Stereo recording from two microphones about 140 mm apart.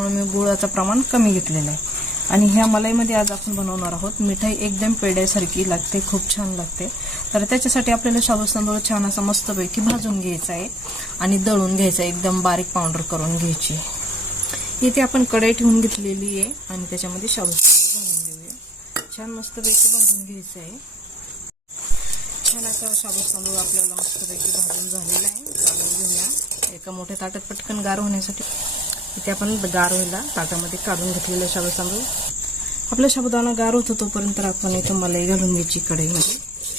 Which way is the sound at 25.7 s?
20° left (ahead or behind).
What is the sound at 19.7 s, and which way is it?
Music, 20° left (ahead or behind).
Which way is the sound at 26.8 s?
5° right (ahead or behind).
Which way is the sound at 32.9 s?
5° left (ahead or behind).